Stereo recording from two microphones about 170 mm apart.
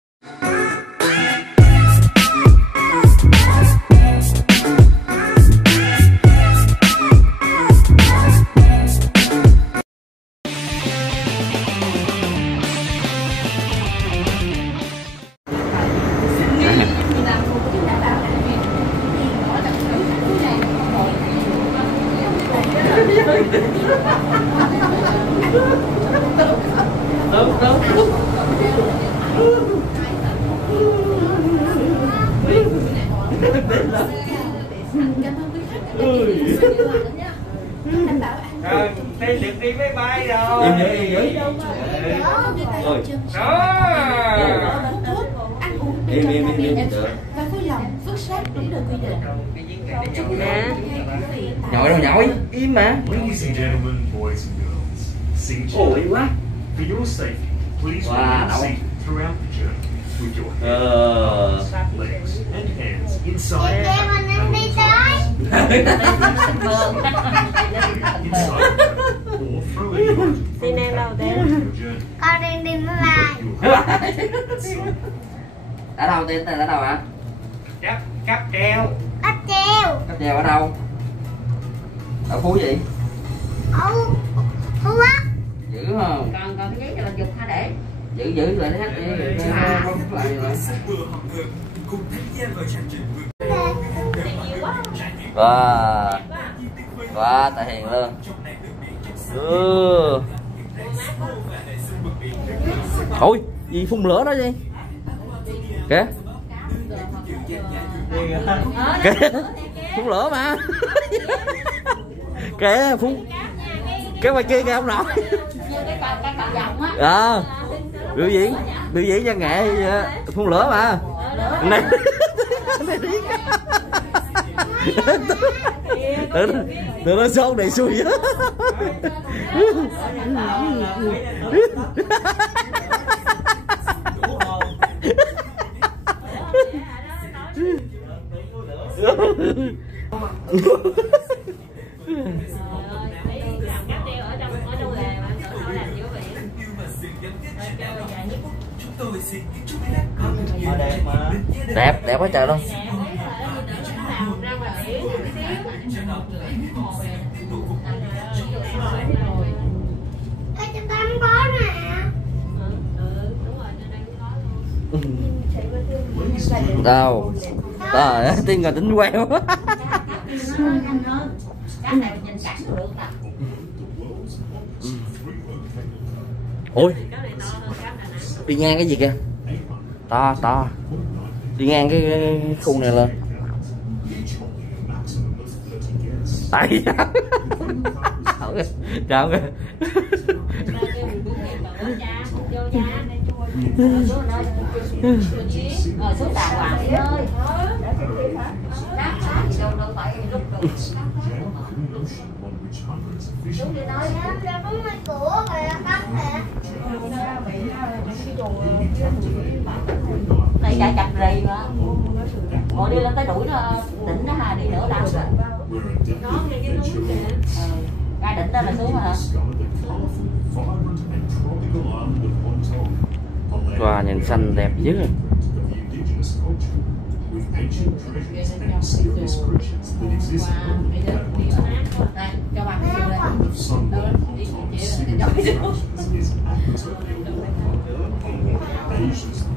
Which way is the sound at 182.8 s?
40° left (ahead or behind).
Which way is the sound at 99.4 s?
10° right (ahead or behind).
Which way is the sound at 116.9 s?
10° left (ahead or behind).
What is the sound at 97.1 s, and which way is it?
Speech, centre (ahead or behind).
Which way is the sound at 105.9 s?
10° left (ahead or behind).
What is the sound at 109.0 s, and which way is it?
Speech, 5° left (ahead or behind).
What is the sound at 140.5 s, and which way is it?
Speech, 20° right (ahead or behind).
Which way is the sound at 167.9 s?
Centre (ahead or behind).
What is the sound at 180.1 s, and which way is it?
Speech, 10° left (ahead or behind).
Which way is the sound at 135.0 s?
35° left (ahead or behind).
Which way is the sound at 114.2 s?
Centre (ahead or behind).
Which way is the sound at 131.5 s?
10° left (ahead or behind).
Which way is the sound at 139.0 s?
10° right (ahead or behind).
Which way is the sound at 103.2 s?
10° left (ahead or behind).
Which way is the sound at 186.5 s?
15° left (ahead or behind).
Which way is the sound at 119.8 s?
Centre (ahead or behind).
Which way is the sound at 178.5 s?
25° left (ahead or behind).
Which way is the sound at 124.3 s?
15° left (ahead or behind).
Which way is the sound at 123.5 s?
20° left (ahead or behind).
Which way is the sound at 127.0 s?
35° left (ahead or behind).